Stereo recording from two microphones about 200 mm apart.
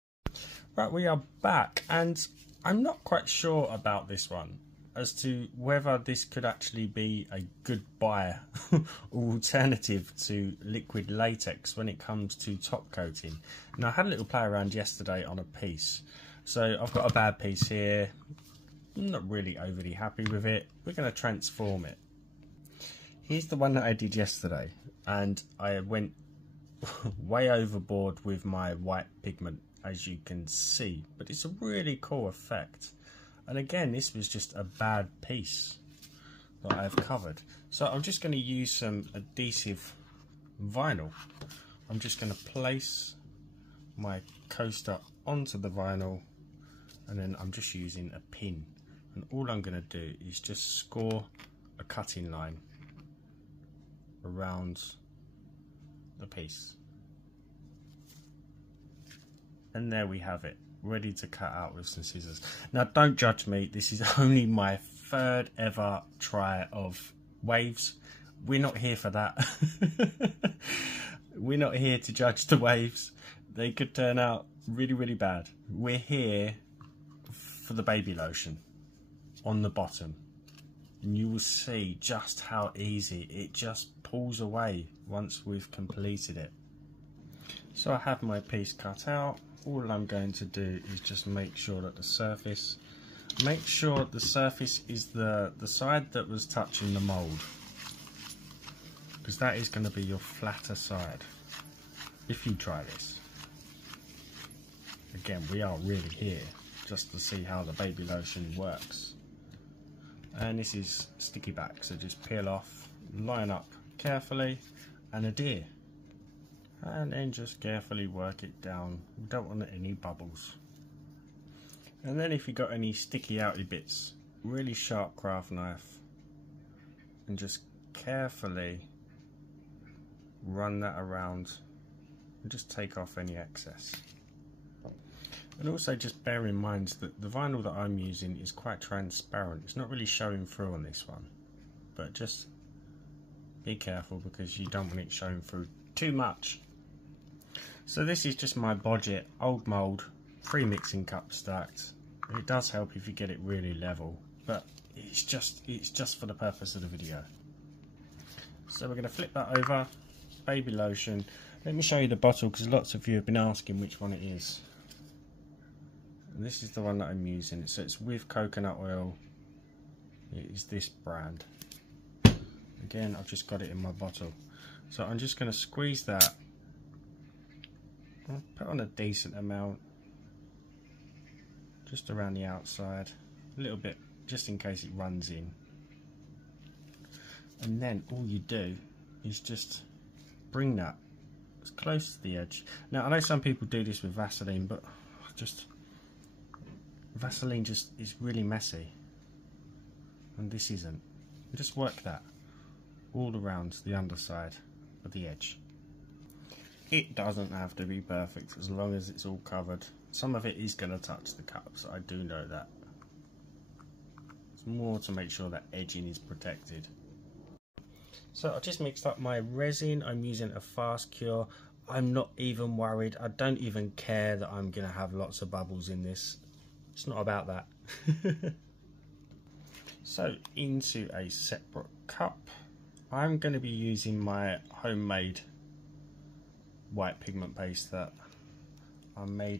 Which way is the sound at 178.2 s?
10° left (ahead or behind).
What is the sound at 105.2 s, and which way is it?
Speech, 15° left (ahead or behind).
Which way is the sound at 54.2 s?
15° left (ahead or behind).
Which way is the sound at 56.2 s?
15° left (ahead or behind).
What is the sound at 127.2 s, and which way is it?
Speech, 10° left (ahead or behind).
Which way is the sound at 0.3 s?
15° left (ahead or behind).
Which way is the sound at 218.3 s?
5° left (ahead or behind).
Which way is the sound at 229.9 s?
10° left (ahead or behind).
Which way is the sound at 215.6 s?
15° left (ahead or behind).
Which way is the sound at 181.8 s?
10° left (ahead or behind).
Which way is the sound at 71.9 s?
10° left (ahead or behind).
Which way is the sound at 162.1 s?
40° left (ahead or behind).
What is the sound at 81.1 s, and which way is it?
Speech, 15° left (ahead or behind).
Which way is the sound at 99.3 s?
10° left (ahead or behind).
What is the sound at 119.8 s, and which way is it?
Speech, 15° left (ahead or behind).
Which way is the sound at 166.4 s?
10° left (ahead or behind).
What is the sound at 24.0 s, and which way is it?
Speech, 15° left (ahead or behind).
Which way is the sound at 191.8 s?
10° left (ahead or behind).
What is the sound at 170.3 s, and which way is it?
Speech, 10° left (ahead or behind).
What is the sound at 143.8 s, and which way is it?
Speech, 10° left (ahead or behind).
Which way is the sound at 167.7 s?
10° left (ahead or behind).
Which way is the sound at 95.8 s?
10° left (ahead or behind).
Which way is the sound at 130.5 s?
10° left (ahead or behind).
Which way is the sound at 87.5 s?
10° left (ahead or behind).